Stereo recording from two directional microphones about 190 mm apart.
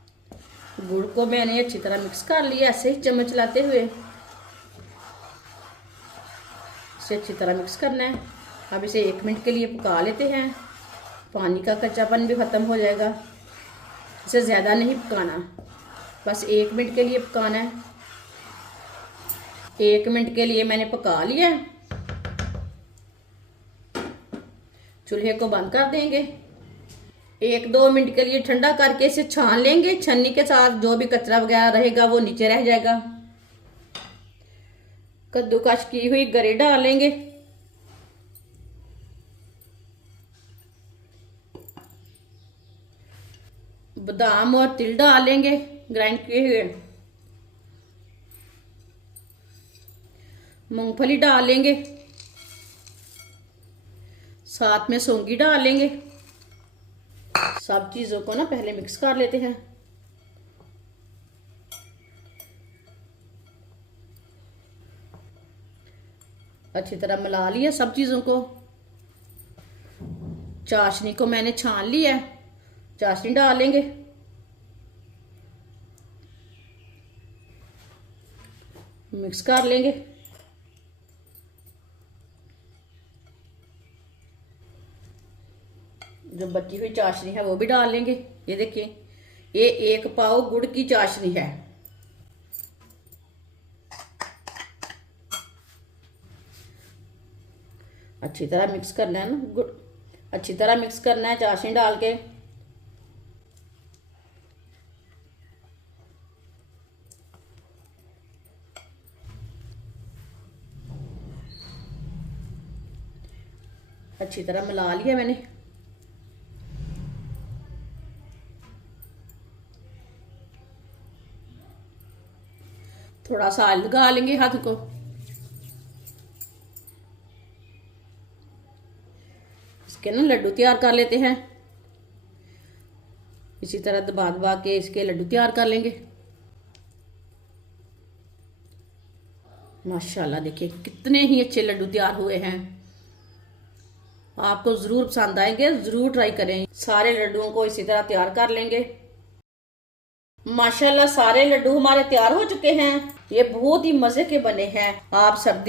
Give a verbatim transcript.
गुड़ को मैंने अच्छी तरह मिक्स कर लिया, ऐसे ही चम्मच चलाते हुए इसे अच्छी तरह मिक्स करना है। अब इसे एक मिनट के लिए पका लेते हैं, पानी का कच्चापन भी ख़त्म हो जाएगा। इसे ज़्यादा नहीं पकाना, बस एक मिनट के लिए पकाना है। एक मिनट के लिए मैंने पका लिया, चूल्हे को बंद कर देंगे। एक दो मिनट के लिए ठंडा करके इसे छान लेंगे। छन्नी के साथ जो भी कचरा वगैरह रहेगा वो नीचे रह जाएगा। कद्दूकश की हुई गरी डालेंगे, बादाम और तिल डालेंगे ग्राइंड किए हुए, मूंगफली डालेंगे, साथ में सौंगी डालेंगे। सब चीजों को ना पहले मिक्स कर लेते हैं। अच्छी तरह मिला लिया सब चीजों को। चाशनी को मैंने छान लिया, चाशनी डालेंगे, मिक्स कर लेंगे। जो बची हुई चाशनी है वो भी डाल लेंगे। ये देखिए, ये एक पाव गुड़ की चाशनी है। अच्छी तरह मिक्स करना है ना गुड़, अच्छी तरह मिक्स करना है चाशनी डाल के। अच्छी तरह मिला लिया मैंने। थोड़ा सा ऑयल लगा लेंगे हाथ को। इसके ना लड्डू तैयार कर लेते हैं। इसी तरह दबा दबा के इसके लड्डू तैयार कर लेंगे। माशाल्लाह देखिए कितने ही अच्छे लड्डू तैयार हुए हैं। आपको जरूर पसंद आएंगे, जरूर ट्राई करें। सारे लड्डुओं को इसी तरह तैयार कर लेंगे। माशाल्लाह सारे लड्डू हमारे तैयार हो चुके हैं। ये बहुत ही मजे के बने हैं। आप सर्दी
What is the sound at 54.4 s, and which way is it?
A woman's voice, 55° right (ahead or behind).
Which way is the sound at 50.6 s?
50° right (ahead or behind).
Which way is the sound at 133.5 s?
50° right (ahead or behind).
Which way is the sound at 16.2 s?
55° right (ahead or behind).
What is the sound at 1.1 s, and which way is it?
A woman's voice, 55° right (ahead or behind).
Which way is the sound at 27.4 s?
50° right (ahead or behind).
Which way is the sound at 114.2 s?
45° right (ahead or behind).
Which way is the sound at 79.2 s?
50° right (ahead or behind).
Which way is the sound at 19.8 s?
55° right (ahead or behind).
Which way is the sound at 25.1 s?
55° right (ahead or behind).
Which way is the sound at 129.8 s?
45° right (ahead or behind).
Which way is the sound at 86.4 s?
35° right (ahead or behind).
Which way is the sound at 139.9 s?
45° right (ahead or behind).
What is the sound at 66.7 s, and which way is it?
A woman's voice, 50° right (ahead or behind).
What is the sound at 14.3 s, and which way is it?
A woman's voice, 55° right (ahead or behind).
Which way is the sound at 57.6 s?
45° right (ahead or behind).